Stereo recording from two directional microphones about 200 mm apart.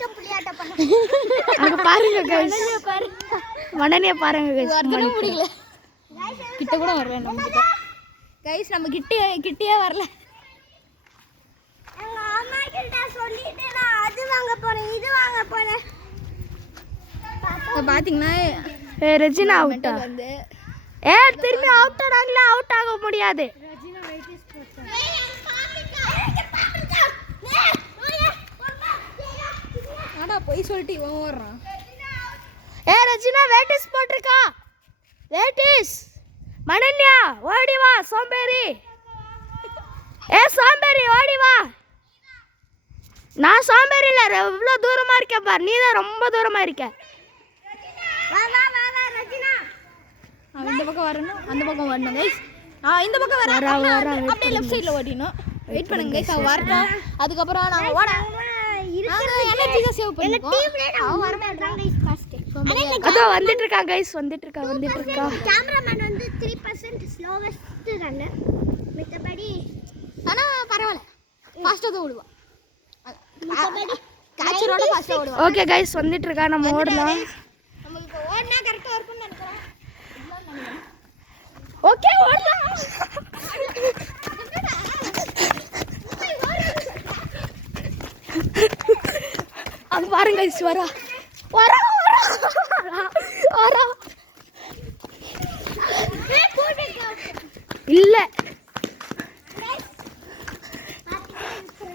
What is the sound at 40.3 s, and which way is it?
A woman's voice, 5° right (ahead or behind).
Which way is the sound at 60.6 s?
45° right (ahead or behind).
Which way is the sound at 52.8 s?
25° left (ahead or behind).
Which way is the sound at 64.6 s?
45° right (ahead or behind).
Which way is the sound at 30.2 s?
45° left (ahead or behind).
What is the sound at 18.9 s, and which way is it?
Speech, 5° right (ahead or behind).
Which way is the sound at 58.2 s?
40° right (ahead or behind).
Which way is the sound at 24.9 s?
25° right (ahead or behind).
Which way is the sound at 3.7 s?
5° right (ahead or behind).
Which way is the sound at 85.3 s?
25° right (ahead or behind).